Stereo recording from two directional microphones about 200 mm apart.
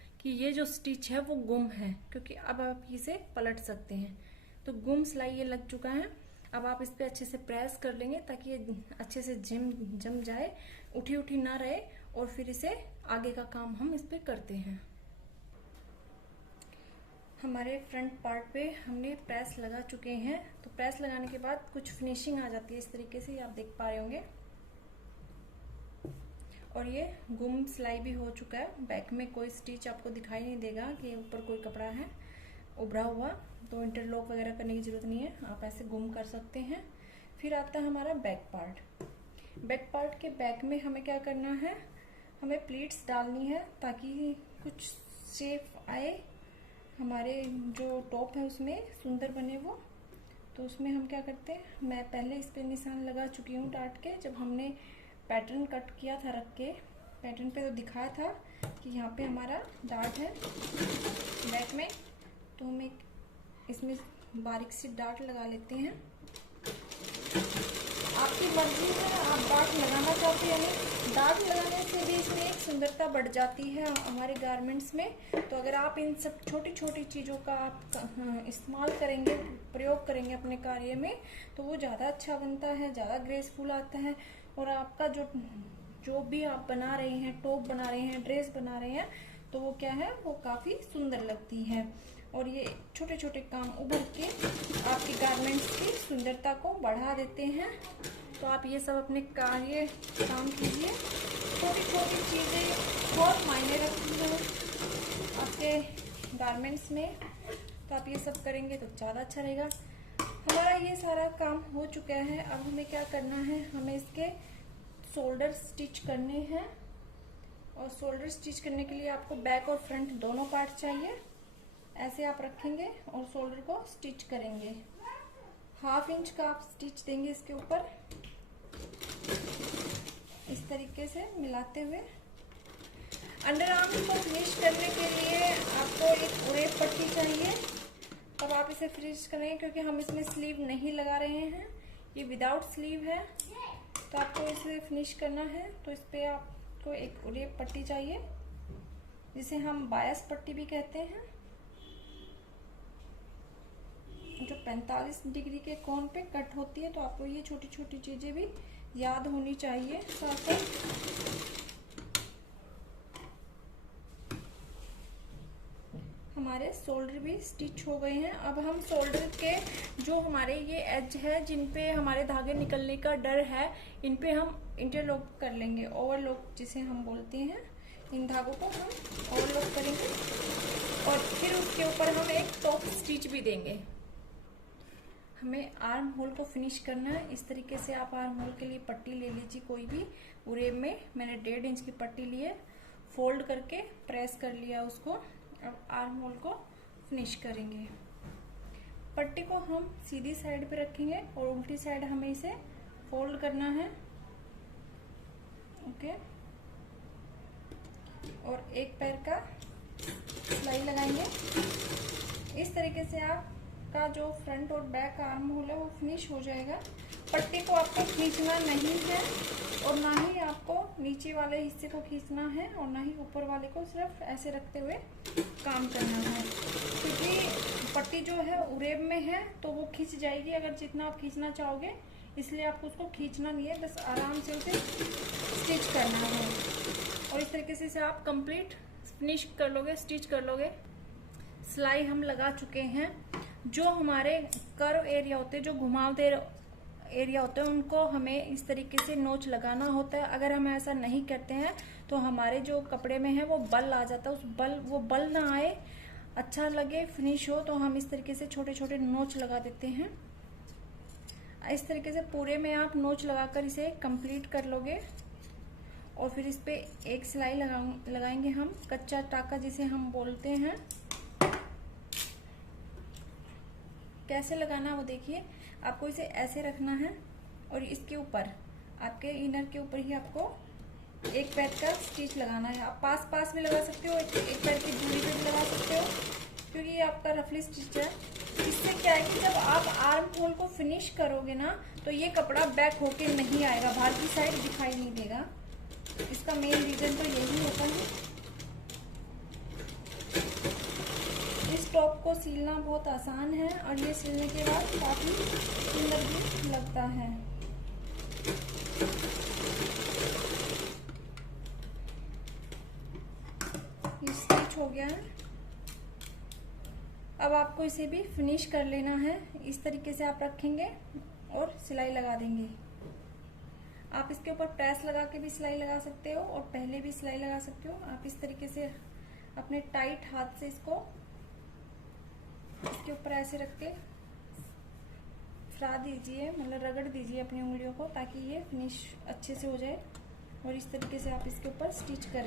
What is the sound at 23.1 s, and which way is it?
A woman's voice, 45° right (ahead or behind).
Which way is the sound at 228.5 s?
45° right (ahead or behind).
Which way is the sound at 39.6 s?
45° right (ahead or behind).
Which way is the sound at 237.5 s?
50° right (ahead or behind).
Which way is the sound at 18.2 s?
45° right (ahead or behind).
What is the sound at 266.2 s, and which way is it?
A woman's voice, 45° right (ahead or behind).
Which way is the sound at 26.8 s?
50° right (ahead or behind).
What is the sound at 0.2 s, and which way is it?
A woman's voice, 55° right (ahead or behind).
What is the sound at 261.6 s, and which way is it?
A woman's voice, 45° right (ahead or behind).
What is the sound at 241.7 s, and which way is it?
A woman's voice, 55° right (ahead or behind).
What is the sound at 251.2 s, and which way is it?
A woman's voice, 45° right (ahead or behind).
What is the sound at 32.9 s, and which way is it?
A woman's voice, 45° right (ahead or behind).